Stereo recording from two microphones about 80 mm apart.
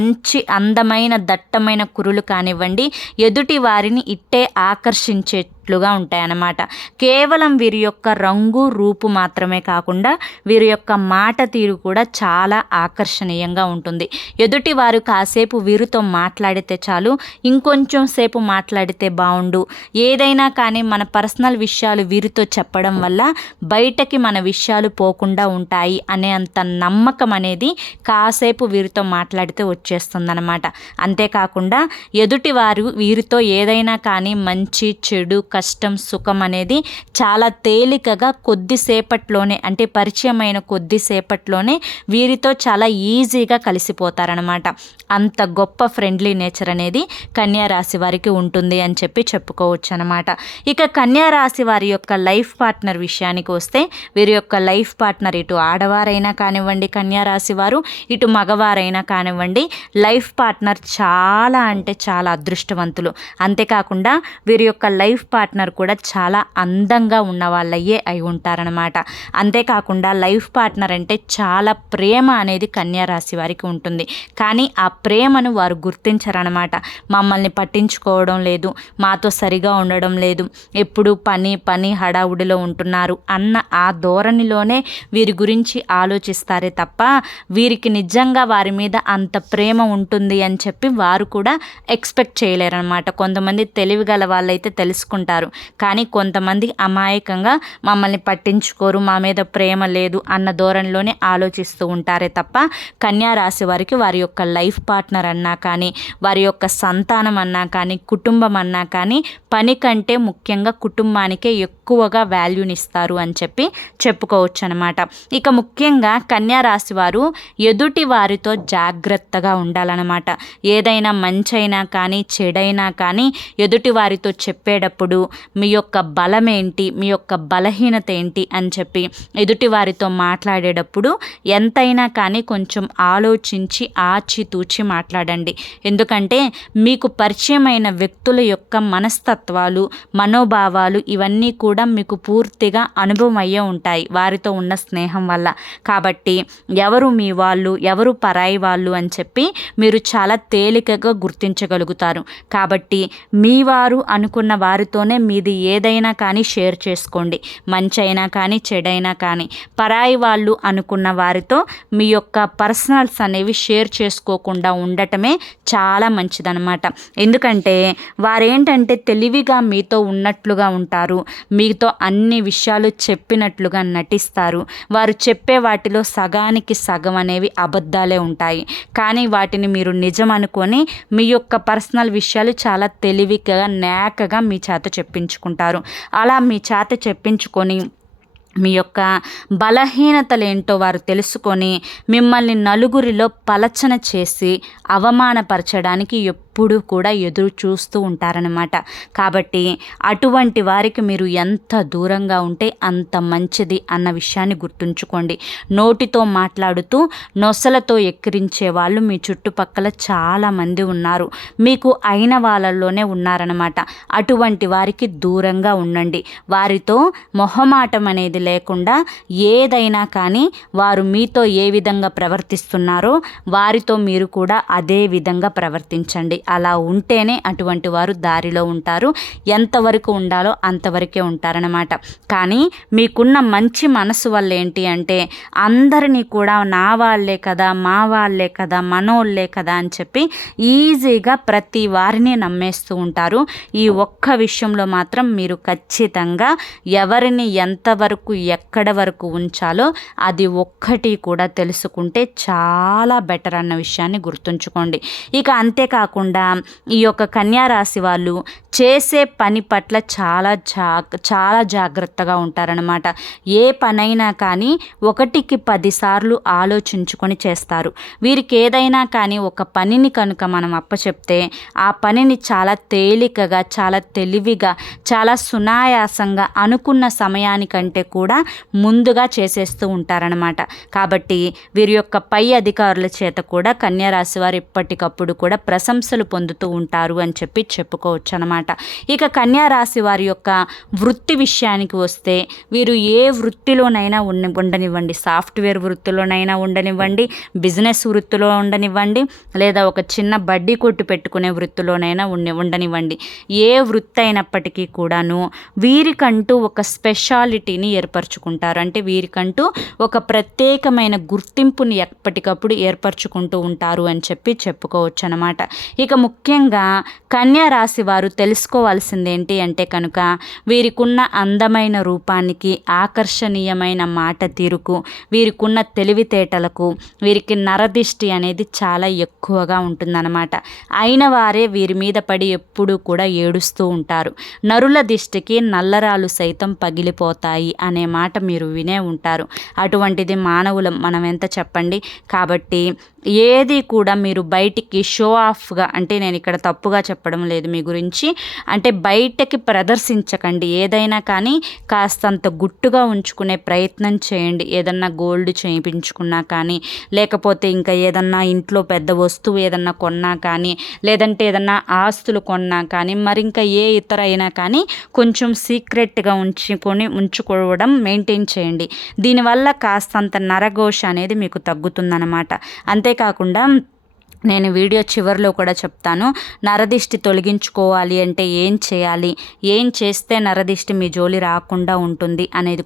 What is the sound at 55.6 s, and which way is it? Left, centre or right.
A woman's voice, left.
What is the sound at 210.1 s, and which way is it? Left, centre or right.
Speech, left.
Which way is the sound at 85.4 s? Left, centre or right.
Centre.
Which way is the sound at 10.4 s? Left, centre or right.
Right.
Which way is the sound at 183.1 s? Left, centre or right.
Left.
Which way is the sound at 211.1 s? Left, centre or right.
Left.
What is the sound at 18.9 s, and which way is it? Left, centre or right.
A woman's voice, left.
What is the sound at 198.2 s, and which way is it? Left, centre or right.
A woman's voice, left.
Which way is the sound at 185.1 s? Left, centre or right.
Centre.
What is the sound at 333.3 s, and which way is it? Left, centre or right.
Speech, left.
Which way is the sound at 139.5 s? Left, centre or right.
Left.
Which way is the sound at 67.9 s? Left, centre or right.
Centre.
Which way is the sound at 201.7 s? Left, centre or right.
Left.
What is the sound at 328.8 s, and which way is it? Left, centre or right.
Speech, left.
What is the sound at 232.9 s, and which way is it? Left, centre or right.
Speech, centre.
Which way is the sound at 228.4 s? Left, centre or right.
Left.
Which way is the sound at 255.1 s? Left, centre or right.
Centre.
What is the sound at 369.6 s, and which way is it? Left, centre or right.
Speech, centre.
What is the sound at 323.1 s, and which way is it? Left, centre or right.
A woman's voice, centre.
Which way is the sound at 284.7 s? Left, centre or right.
Left.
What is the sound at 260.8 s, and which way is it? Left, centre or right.
Speech, left.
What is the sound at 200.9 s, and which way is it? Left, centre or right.
Speech, centre.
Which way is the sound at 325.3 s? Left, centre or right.
Centre.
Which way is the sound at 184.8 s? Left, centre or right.
Left.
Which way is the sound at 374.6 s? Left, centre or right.
Left.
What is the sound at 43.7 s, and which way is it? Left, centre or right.
A woman's voice, centre.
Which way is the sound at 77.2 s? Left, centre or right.
Left.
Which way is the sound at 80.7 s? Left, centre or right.
Centre.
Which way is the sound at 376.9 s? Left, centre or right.
Left.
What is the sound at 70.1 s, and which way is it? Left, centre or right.
A woman's voice, centre.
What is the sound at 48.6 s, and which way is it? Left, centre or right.
Speech, left.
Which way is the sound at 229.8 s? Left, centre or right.
Left.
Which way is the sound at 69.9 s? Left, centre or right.
Left.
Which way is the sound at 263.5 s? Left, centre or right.
Left.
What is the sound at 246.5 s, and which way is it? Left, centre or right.
A woman's voice, centre.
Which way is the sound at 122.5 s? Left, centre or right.
Centre.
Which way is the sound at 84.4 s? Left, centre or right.
Right.